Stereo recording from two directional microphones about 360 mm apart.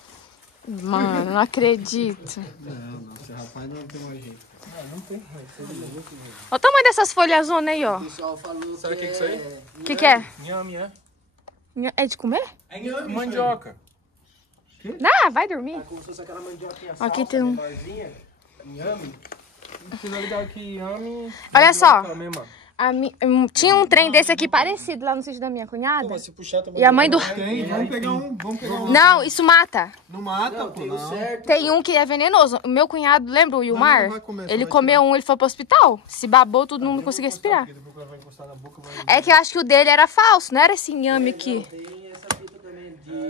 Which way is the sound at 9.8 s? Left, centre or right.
Centre.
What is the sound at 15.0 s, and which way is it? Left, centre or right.
Speech, centre.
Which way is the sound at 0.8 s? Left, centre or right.
Centre.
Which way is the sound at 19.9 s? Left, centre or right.
Centre.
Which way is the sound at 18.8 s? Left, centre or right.
Left.